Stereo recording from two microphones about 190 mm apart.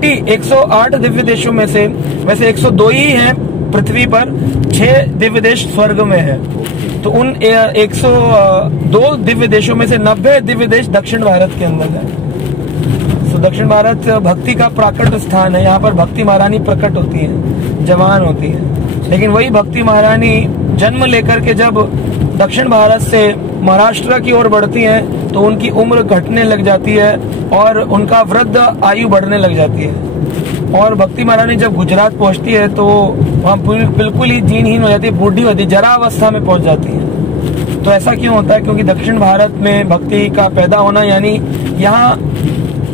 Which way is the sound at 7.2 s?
40° right (ahead or behind).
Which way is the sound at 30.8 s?
35° right (ahead or behind).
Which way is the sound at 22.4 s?
40° right (ahead or behind).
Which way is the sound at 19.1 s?
40° right (ahead or behind).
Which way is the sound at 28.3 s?
40° right (ahead or behind).